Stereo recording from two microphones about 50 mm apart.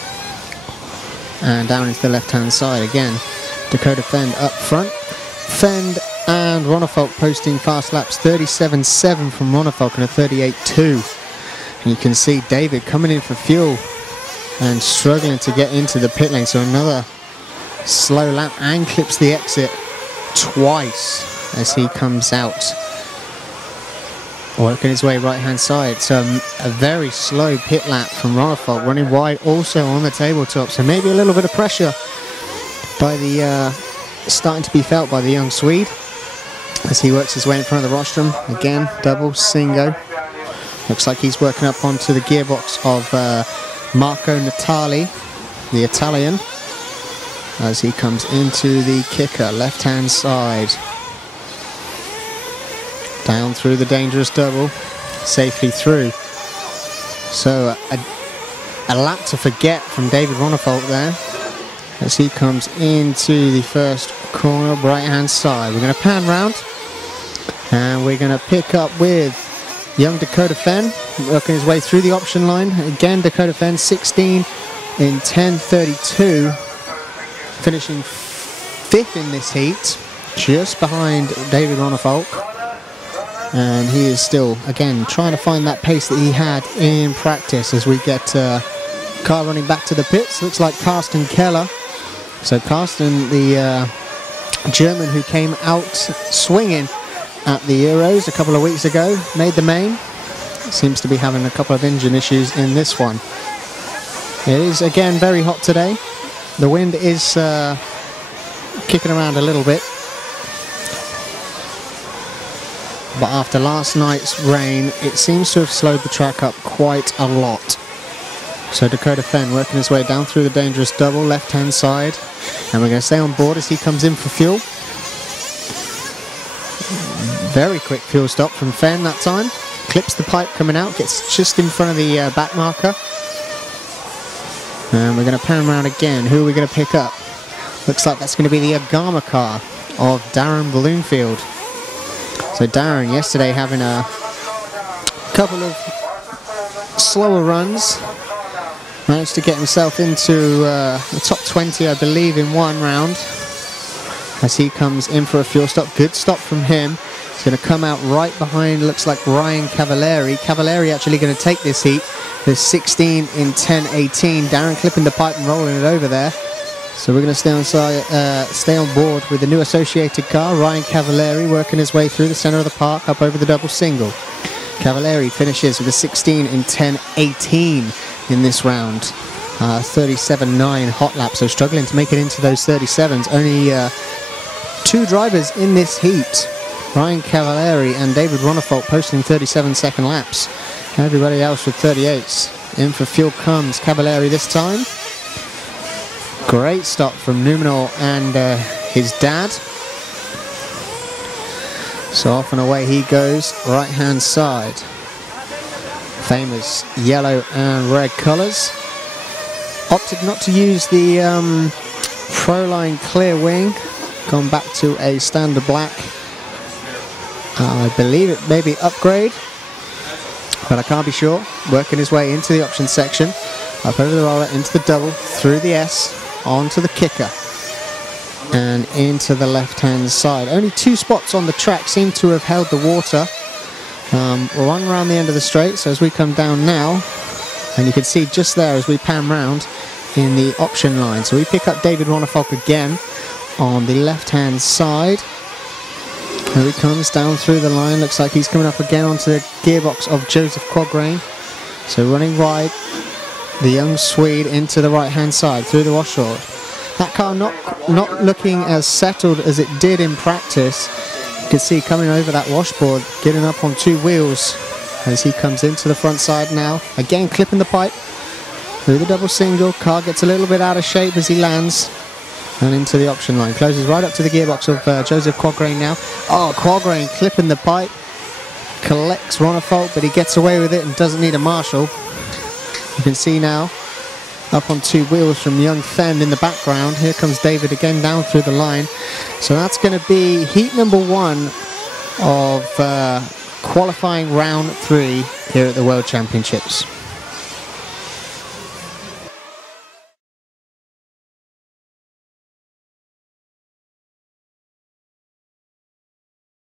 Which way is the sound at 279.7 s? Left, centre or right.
Centre.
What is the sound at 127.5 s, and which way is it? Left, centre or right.
Speech, centre.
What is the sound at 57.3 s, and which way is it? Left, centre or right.
Speech, centre.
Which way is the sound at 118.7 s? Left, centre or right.
Centre.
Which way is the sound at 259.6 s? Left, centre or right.
Centre.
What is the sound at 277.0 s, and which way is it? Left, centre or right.
Speech, centre.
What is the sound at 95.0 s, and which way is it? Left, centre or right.
Speech, centre.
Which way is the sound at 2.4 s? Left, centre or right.
Centre.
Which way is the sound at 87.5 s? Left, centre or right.
Centre.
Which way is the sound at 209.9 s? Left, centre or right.
Centre.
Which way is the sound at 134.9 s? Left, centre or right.
Centre.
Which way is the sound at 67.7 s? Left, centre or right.
Centre.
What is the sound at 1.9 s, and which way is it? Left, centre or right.
Speech, right.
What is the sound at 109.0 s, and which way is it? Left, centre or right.
Speech, centre.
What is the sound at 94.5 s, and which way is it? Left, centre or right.
Insect, centre.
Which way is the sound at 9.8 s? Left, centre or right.
Centre.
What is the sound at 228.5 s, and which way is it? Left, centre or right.
Speech, centre.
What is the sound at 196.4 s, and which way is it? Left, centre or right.
Speech, centre.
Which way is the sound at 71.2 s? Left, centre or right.
Centre.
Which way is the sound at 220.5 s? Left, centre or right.
Centre.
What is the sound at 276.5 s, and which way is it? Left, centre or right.
Speech, centre.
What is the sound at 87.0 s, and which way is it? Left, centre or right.
Speech, right.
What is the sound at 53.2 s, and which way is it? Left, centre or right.
Speech, centre.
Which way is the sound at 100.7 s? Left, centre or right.
Centre.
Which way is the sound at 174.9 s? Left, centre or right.
Centre.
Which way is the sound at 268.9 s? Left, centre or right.
Centre.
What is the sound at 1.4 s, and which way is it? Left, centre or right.
Speech, centre.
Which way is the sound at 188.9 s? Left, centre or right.
Centre.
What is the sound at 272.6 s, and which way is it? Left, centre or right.
Speech, centre.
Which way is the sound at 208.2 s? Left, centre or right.
Centre.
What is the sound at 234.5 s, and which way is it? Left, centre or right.
Speech, centre.